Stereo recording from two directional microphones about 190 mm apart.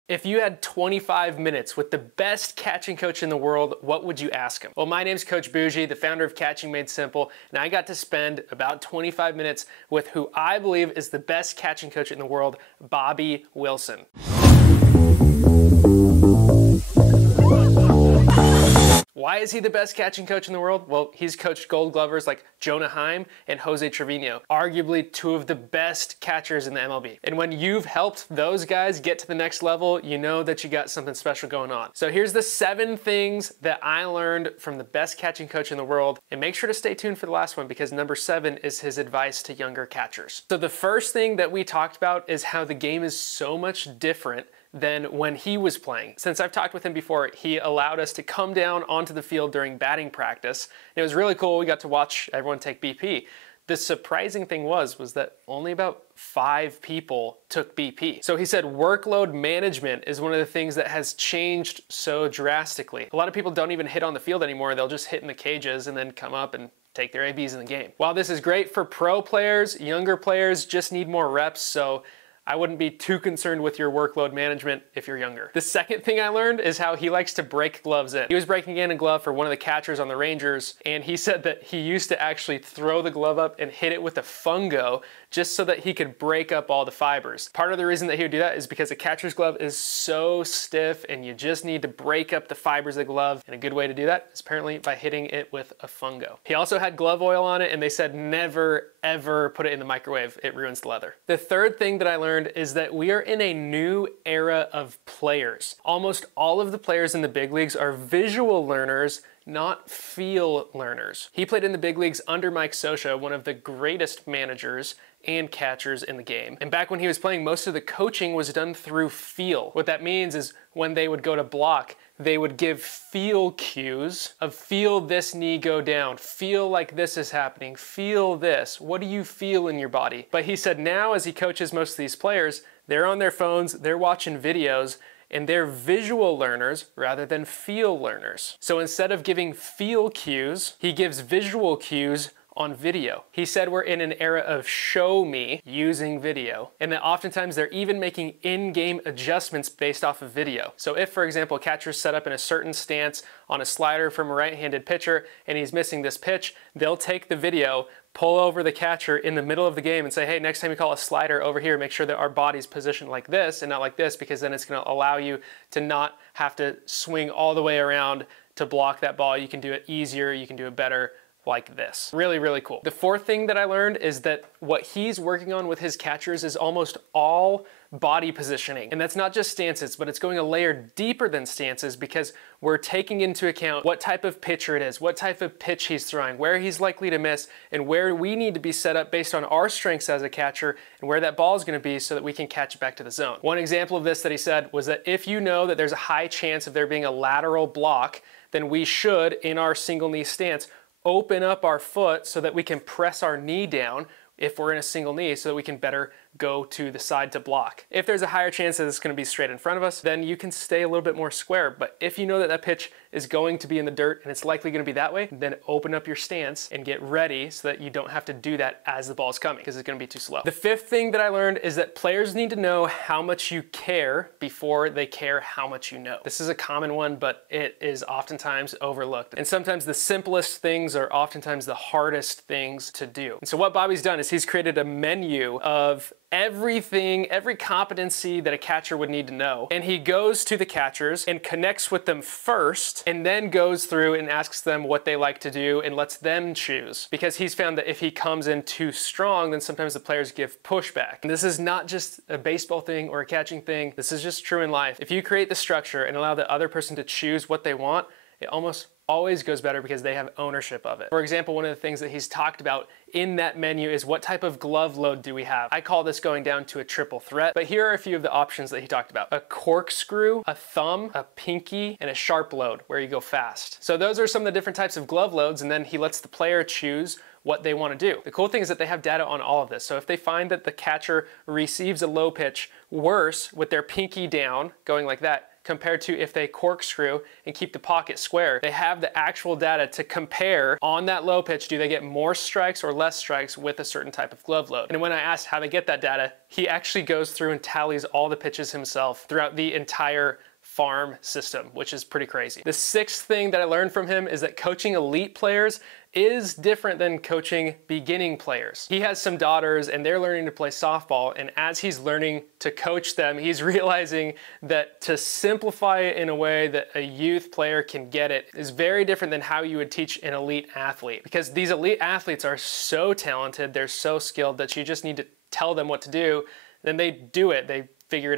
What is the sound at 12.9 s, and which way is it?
Speech, 10° right (ahead or behind).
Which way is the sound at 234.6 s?
10° right (ahead or behind).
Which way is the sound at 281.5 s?
15° right (ahead or behind).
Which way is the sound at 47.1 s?
15° right (ahead or behind).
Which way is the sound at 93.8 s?
15° right (ahead or behind).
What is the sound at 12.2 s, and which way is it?
Speech, 25° right (ahead or behind).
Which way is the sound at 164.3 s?
15° right (ahead or behind).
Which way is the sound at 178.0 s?
10° right (ahead or behind).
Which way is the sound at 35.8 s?
25° right (ahead or behind).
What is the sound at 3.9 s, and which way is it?
Speech, 15° right (ahead or behind).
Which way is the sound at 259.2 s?
15° right (ahead or behind).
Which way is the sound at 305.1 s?
10° right (ahead or behind).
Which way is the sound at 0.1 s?
10° right (ahead or behind).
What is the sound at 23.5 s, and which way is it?
Speech, 15° right (ahead or behind).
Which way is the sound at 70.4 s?
15° right (ahead or behind).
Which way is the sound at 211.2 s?
15° right (ahead or behind).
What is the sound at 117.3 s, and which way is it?
Speech, 15° right (ahead or behind).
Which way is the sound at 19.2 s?
10° right (ahead or behind).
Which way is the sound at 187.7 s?
15° right (ahead or behind).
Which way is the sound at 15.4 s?
Centre (ahead or behind).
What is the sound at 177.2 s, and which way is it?
Speech, 25° right (ahead or behind).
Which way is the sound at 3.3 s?
25° right (ahead or behind).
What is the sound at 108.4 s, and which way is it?
Speech, 25° right (ahead or behind).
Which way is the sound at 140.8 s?
10° right (ahead or behind).